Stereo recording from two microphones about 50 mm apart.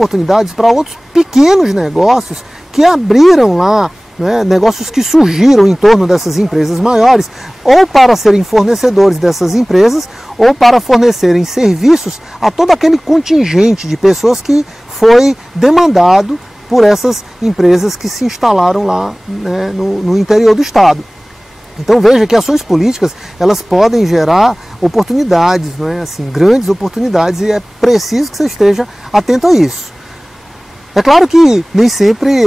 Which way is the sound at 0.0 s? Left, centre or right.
Centre.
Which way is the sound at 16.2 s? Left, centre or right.
Centre.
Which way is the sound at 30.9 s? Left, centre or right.
Centre.